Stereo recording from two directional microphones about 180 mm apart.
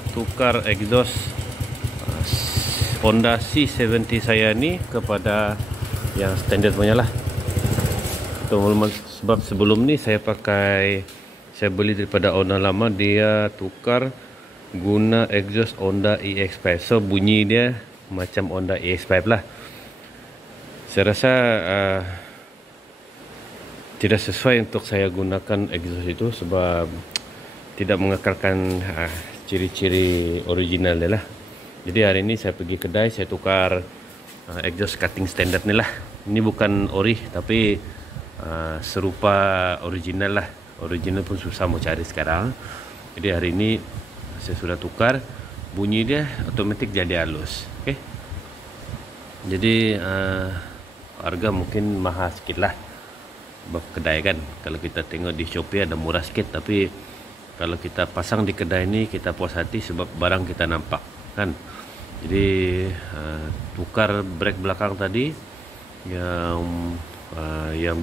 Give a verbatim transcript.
tukar exhaust Honda C tujuh puluh saya ni kepada yang standard punya lah. Sebab sebelum ni saya pakai, saya beli daripada owner lama, dia tukar guna exhaust Honda E X lima. So bunyi dia macam Honda E X lima lah. Saya rasa uh, tidak sesuai untuk saya gunakan exhaust itu, sebab tidak mengekalkan uh, ciri-ciri original dia lah. Jadi hari ini saya pergi kedai, saya tukar uh, exhaust cutting standard ni lah. Ini bukan ori, tapi uh, serupa original lah. Original pun susah mau cari sekarang. Jadi hari ini saya sudah tukar, bunyi dia otomatis jadi halus. Oke, okay? Jadi uh, harga mungkin mahal sedikit lah sebab kedai kan. Kalau kita tengok di Shopee ada murah sedikit, tapi kalau kita pasang di kedai ini kita puas hati sebab barang kita nampak kan. Jadi uh, tukar brake belakang tadi yang uh, yang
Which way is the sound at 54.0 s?
5° left (ahead or behind).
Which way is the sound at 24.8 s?
25° left (ahead or behind).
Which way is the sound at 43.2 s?
5° left (ahead or behind).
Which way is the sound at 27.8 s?
5° left (ahead or behind).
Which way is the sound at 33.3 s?
10° left (ahead or behind).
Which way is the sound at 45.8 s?
5° left (ahead or behind).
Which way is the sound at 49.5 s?
5° right (ahead or behind).